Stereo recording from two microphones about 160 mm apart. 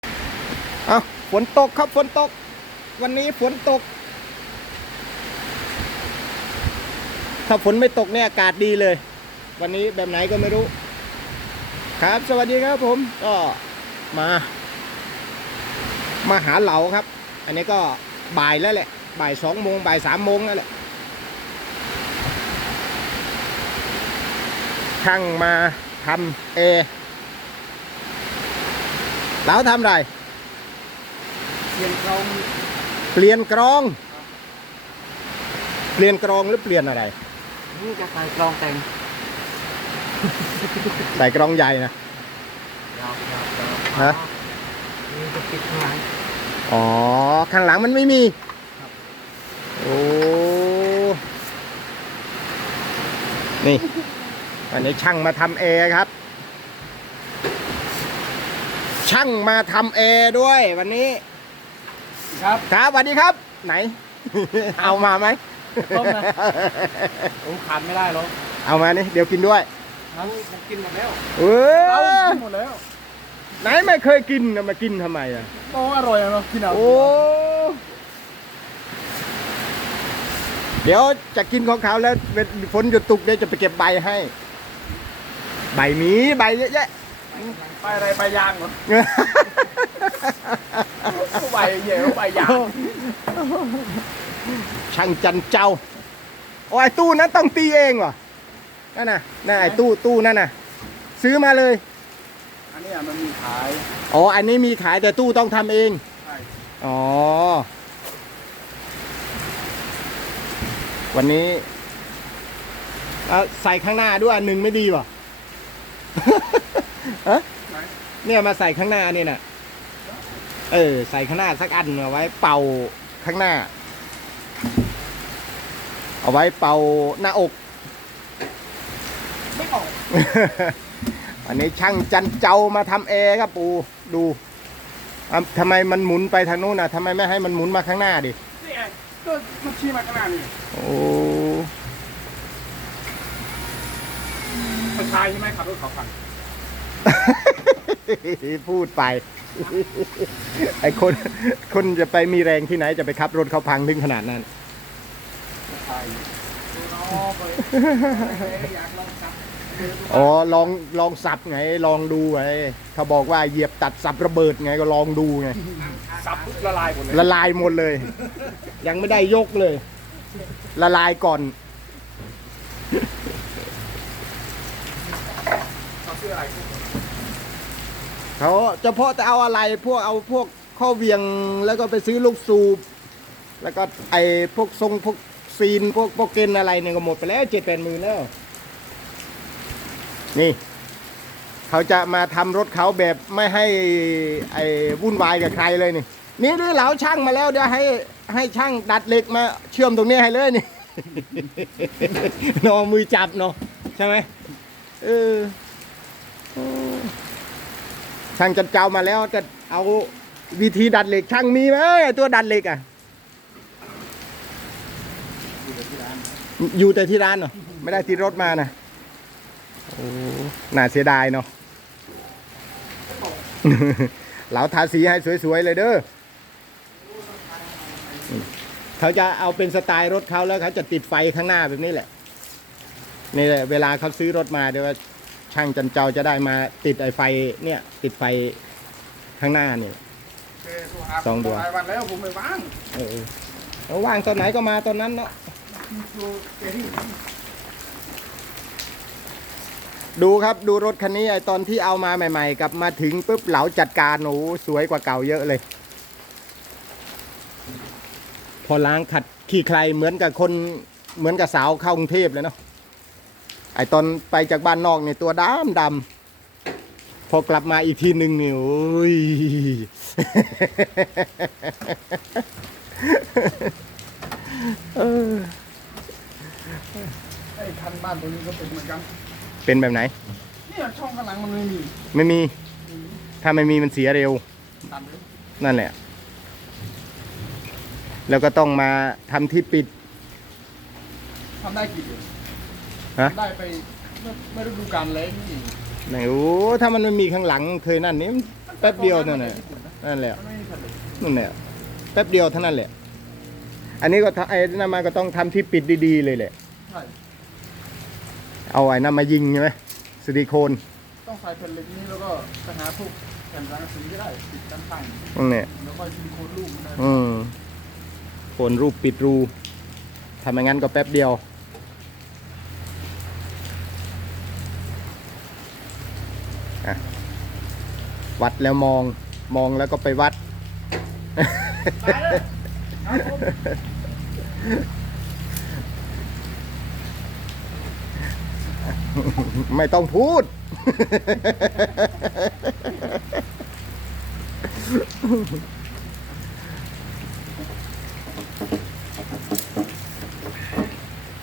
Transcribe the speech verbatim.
อ้าวฝนตกครับฝนตกวันนี้ฝนตกถ้าฝนไม่ตกเนี่ยอากาศดีเลยวันนี้แบบไหนก็ไม่รู้ครับสวัสดีครับผมก็มามาหาเหลาครับอันนี้ก็บ่ายแล้วแหละบ่ายสองโมงบ่ายสามโมงแล้วแหละช่างมาทำเอเหลาทำอะไรเปลี่ยนกรองเปลี่ยนกรองเปลี่ยนกรองหรือเปลี่ยนอะไรนี่จะใส่กรองแต่งใส่กรองใหญ่นะฮะนี่จะปิดข้างหลังอ๋อข้างหลังมันไม่มีโอ้นี่วันนี้ช่างมาทำแอร์ครับช่างมาทำแอร์ด้วยวันนี้ครับครับสวัสดีครับไหน เอามาไหมต้มนะโอ้ขาดไม่ได้หรอกเอามานี่เดี๋ยวกินด้วยทั้งกินหมดแล้วเออกินหมดแล้วไหนไม่เคยกินมากินทำไมอ่ะโอ้อร่อยเนาะกินเอาโอ้เดี๋ยวจะกินของเขาแล้วฝนหยุดตกเดี๋ยวจะไปเก็บใบให้ใบหมีใบเยอะแยะใบอะไรใบยางเหรอใบเยอะใบยางช่างจันเจ้าโอ้ไอ้ตู้นั้นต้องตีเองเหรอนั่นน่ะนั่นไอ้ตู้ตู้นั่นน่ะซื้อมาเลยอันนี้มันมีขายอ๋ออันนี้มีขายแต่ตู้ต้องทำเองใช่อ๋อวันนี้ใส่ข้างหน้าด้วยหนึ่งไม่ดีป่ะเนี่ยมาใส่ข้างหน้านี่น่ะเออใส่ข้างหน้าสักอันเอาไว้เป่าข้างหน้าเอาไว้เป่าหน้าอกไม่ออกวันนี้ช่างจันเจ้ามาทำแอร์ครับปูดูทำไมมันหมุนไปทางนู้นน่ะทำไมไม่ให้มันหมุนมาข้างหน้าดินี่ไงก็มันชี้มาข้างหน้านี่โอ้ผู้ชายใช่ไหมขับรถเขาขันพูดไปไอ้คนคนจะไปมีแรงที่ไหนจะไปขับรถเขาพังถึงขนาดนั้นอ๋อลองลองสับไงลองดูไงเขาบอกว่าเหยียบตัดสับระเบิดไงก็ลองดูไงสับละลายหมดเลยละลายหมดเลยยังไม่ได้ยกเลยละลายก่อนเขาชื่ออะไรเขาเฉพาะแต่เอาอะไรพวกเอาพวกข้อเวียงแล้วก็ไปซื้อลูกสูบแล้วก็ไอ้พวกทรงพวกซีนพวกพวกเกนอะไรเนี่ยก็หมดไปแล้วเจ็ดแปดหมื่นแล้วนี่ เขาจะมาทำรถเขาแบบไม่ให้ไอ้วุ่นวายกับใครเลยนี่นี่ด้วยเหลาช่างมาแล้วเดี๋ยวให้ให้ช่างดัดเหล็กมาเชื่อมตรงนี้ให้เลยนี่ นอมือจับเนาะใช่ไหมเออช่างจัดเจ้ามาแล้วจะเอาวิธีดัดเหล็กช่างมีไหมตัวดัดเหล็กอ่ะอยู่แต่ที่ร้านเนาะไม่ได้ติดรถมานะโอ้น่าเสียดายเนาะเหลาทาสีให้สวยๆเลยเด้อเขาจะเอาเป็นสไตล์รถเขาแล้วเขาจะติดไฟข้างหน้าแบบนี้แหละนี่แหละเวลาเขาซื้อรถมาเดี๋ยวช่างจันเจ้าจะได้มาติดไอไฟเนี่ยติดไฟข้างหน้านี่สองดวงวันแล้วผมไม่ว่างเออว่างตอนไหนก็มาตอนนั้นเนาะดูครับดูรถคันนี้ไอตอนที่เอามาใหม่ๆกับมาถึงปุ๊บเหลาจัดการโอ้สวยกว่าเก่าเยอะเลยพอล้างขัดขี้ใครเหมือนกับคนเหมือนกับสาวเข้ากรุงเทพเลยเนาะไอตอนไปจากบ้านนอกเนี่ยตัวดำดำพอกลับมาอีกทีหนึ่งเนี่ยโอ้ย เออไอ้คันบ้านตัวนี้ก็เป็นเหมือนกันเป็นแบบไหนเนี่ยช่องข้างหลังมันไม่มีไม่มีถ้าไม่มีมันเสียเร็วนั่นแหละแล้วก็ต้องมาทำที่ปิดทำได้กี่เดือนฮะได้ไปไม่ได้ดูการเล่นนี่ไหนโอ้ถ้ามันไม่มีข้างหลังเคยนั่นนี่แป๊บเดียวนั่นแหละนั่นแหละนั่นแหละแป๊บเดียวเท่านั้นแหละอันนี้ก็ไอ้นั่นมาก็ต้องทำที่ปิดดีๆเลยแหละเอาไอ้นั่นมายิงใช่ไหมซิลิโคนต้องใส่แผ่นเหล็กนี้แล้วก็ไปหาพวกแผ่นสังกะสีก็ได้ปิดด้านข้างเนี่ยแล้วก็ซิลิโคนรูปอืมโคนรูปปิดรูทำอย่างนั้นก็แป๊บเดียววัดแล้วมองมองแล้วก็ไปวัดไม่ต้องพูด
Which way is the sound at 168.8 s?
40° left (ahead or behind).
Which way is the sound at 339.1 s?
25° left (ahead or behind).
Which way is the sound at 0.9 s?
25° left (ahead or behind).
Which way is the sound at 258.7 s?
40° left (ahead or behind).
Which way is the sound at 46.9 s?
15° left (ahead or behind).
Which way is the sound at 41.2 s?
25° left (ahead or behind).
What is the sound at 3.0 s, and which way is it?
Speech, 50° left (ahead or behind).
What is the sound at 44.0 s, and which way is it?
Speech, 30° left (ahead or behind).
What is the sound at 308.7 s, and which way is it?
Speech, 20° left (ahead or behind).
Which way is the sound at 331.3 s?
30° left (ahead or behind).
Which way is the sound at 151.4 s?
10° left (ahead or behind).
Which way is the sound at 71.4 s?
10° left (ahead or behind).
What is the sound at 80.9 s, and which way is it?
Speech, 35° left (ahead or behind).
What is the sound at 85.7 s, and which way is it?
Speech, 10° left (ahead or behind).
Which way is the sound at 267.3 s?
35° left (ahead or behind).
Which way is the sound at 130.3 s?
10° left (ahead or behind).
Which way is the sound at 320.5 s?
30° left (ahead or behind).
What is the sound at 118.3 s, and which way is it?
Speech, 35° left (ahead or behind).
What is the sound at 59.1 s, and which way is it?
Speech, 35° left (ahead or behind).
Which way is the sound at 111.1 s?
25° left (ahead or behind).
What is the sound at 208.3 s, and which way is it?
Speech, 20° left (ahead or behind).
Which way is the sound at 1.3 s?
15° left (ahead or behind).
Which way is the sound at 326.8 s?
10° left (ahead or behind).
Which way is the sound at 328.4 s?
25° left (ahead or behind).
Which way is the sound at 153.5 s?
20° left (ahead or behind).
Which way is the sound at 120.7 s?
35° left (ahead or behind).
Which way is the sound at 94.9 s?
40° left (ahead or behind).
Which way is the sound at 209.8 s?
45° left (ahead or behind).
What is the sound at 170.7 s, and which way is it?
Speech, 25° left (ahead or behind).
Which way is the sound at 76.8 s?
35° left (ahead or behind).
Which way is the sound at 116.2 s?
35° left (ahead or behind).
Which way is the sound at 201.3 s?
45° left (ahead or behind).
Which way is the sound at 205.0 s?
30° left (ahead or behind).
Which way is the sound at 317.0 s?
25° left (ahead or behind).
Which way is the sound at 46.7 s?
10° left (ahead or behind).